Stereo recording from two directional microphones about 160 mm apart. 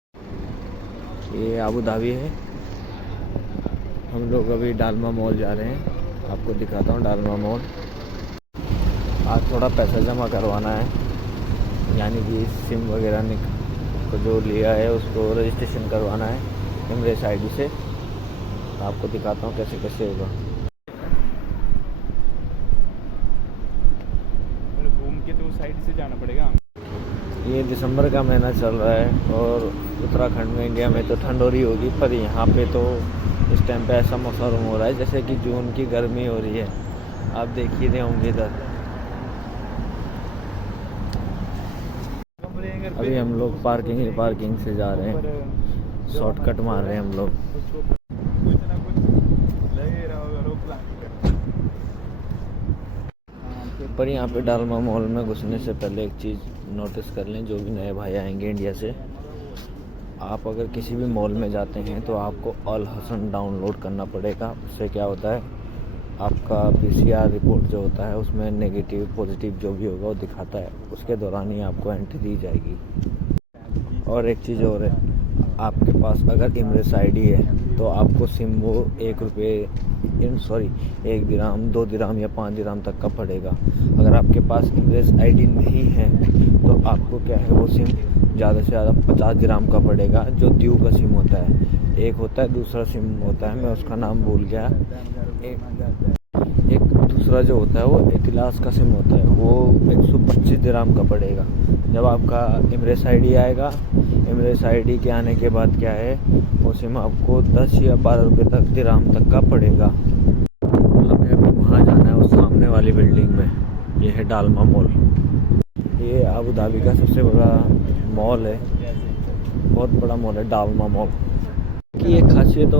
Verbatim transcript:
ये Abu Dhabi है। हम लोग अभी डालमा मॉल जा रहे हैं, आपको दिखाता हूँ डालमा मॉल। आज थोड़ा पैसा जमा करवाना है, यानी कि सिम वगैरह को जो लिया है उसको रजिस्ट्रेशन करवाना है एमरेस आई डी से। तो आपको दिखाता हूँ कैसे कैसे होगा। घूम के तो साइड से जाना पड़ेगा। ये दिसंबर का महीना चल रहा है और उत्तराखंड में, इंडिया में तो ठंड हो रही होगी, पर यहाँ पे तो इस टाइम पे ऐसा मौसम हो रहा है जैसे कि जून की गर्मी हो रही है। आप देख ही रहे होंगे इधर। अभी हम लोग पार्किंग पार्किंग से जा रहे हैं, शॉर्टकट मार रहे हैं हम लोग। पर यहाँ पे डालमा मॉल में घुसने से पहले एक चीज़ नोटिस कर लें, जो भी नए भाई आएंगे इंडिया से, आप अगर किसी भी मॉल में जाते हैं तो आपको अल हसन डाउनलोड करना पड़ेगा। उससे क्या होता है, आपका पीसीआर रिपोर्ट जो होता है उसमें नेगेटिव पॉजिटिव जो भी होगा वो दिखाता है, उसके दौरान ही आपको एंट्री दी जाएगी। और एक चीज़ और है, आपके पास अगर एमरेस आईडी है तो आपको सिम वो एक रुपये सॉरी एक दिराम दो दिराम या पाँच दिराम तक का पड़ेगा। अगर आपके पास एमरेस आईडी नहीं है तो आपको क्या है, वो सिम ज़्यादा से ज़्यादा पचास दिराम का पड़ेगा, जो ड्यू का सिम होता है। एक होता है दूसरा सिम होता है, मैं उसका नाम भूल गया। एक, एक दूसरा जो होता है वो एतिलास का सिम होता है, वो एक सौ पच्चीस दिराम का पड़ेगा। जब आपका एमरेस आईडी आएगा, एमरेस आईडी के आने के बाद क्या है, वो सिम आपको दस या बारह रुपये तक दिराम तक का पड़ेगा। हमें अभी वहाँ जाना है, उस सामने वाली बिल्डिंग में। ये है डालमा मॉल। ये अबू धाबी का सबसे बड़ा मॉल है, बहुत बड़ा मॉल है डालमा मॉल की। एक खासियत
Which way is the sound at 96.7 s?
10° left (ahead or behind).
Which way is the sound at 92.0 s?
10° left (ahead or behind).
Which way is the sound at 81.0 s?
10° left (ahead or behind).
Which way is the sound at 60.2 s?
5° left (ahead or behind).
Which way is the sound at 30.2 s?
10° left (ahead or behind).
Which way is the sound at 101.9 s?
10° left (ahead or behind).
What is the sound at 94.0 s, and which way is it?
Speech, 15° left (ahead or behind).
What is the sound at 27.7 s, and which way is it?
Speech, 15° left (ahead or behind).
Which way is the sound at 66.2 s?
10° left (ahead or behind).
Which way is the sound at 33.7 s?
5° left (ahead or behind).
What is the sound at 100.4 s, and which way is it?
Speech, 10° left (ahead or behind).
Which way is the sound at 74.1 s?
10° left (ahead or behind).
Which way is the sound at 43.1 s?
15° left (ahead or behind).